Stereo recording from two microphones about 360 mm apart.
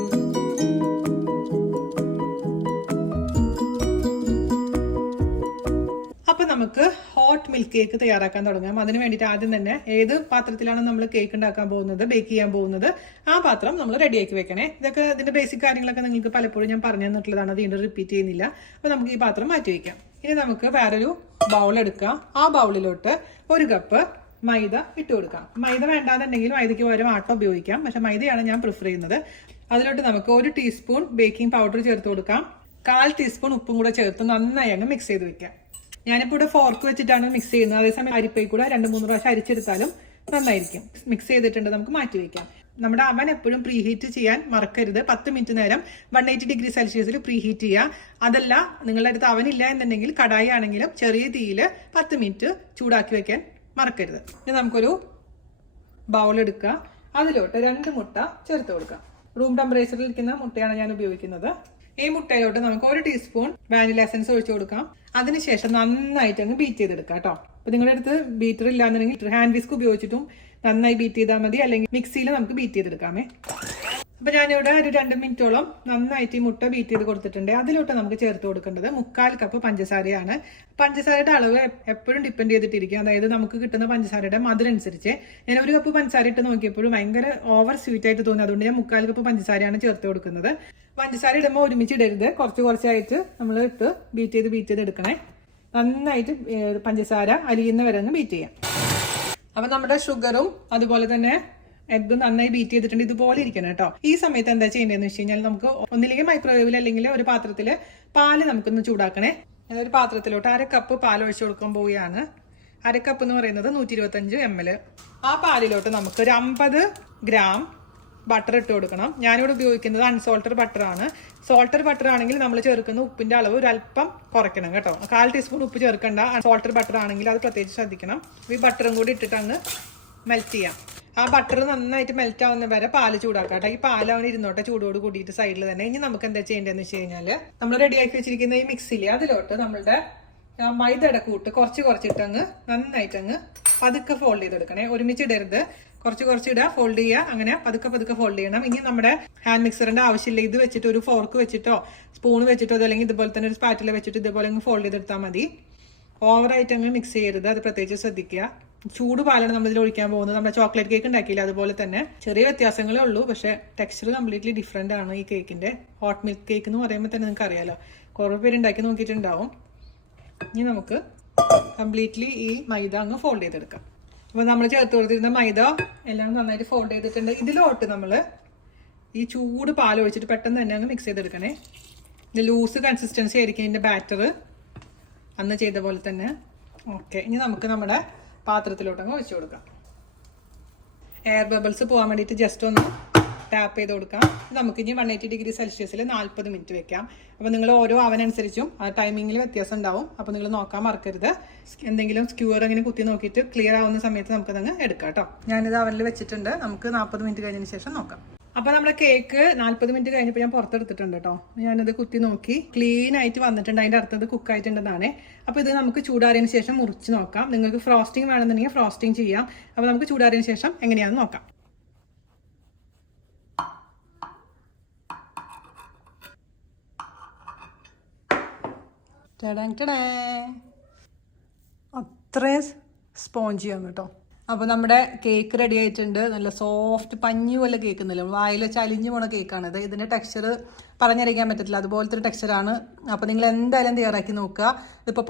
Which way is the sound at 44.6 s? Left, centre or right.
Left.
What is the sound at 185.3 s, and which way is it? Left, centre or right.
A woman's voice, centre.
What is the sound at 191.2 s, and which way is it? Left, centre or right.
A woman's voice, left.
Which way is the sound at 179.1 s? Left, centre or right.
Left.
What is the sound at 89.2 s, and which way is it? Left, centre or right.
A woman's voice, left.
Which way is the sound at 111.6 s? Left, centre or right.
Left.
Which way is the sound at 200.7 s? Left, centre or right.
Centre.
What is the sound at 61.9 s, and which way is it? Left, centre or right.
A woman's voice, left.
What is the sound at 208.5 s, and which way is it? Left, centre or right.
Speech, left.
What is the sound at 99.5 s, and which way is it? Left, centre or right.
A woman's voice, centre.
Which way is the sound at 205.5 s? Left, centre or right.
Centre.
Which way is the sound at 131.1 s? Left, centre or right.
Centre.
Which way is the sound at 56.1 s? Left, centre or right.
Centre.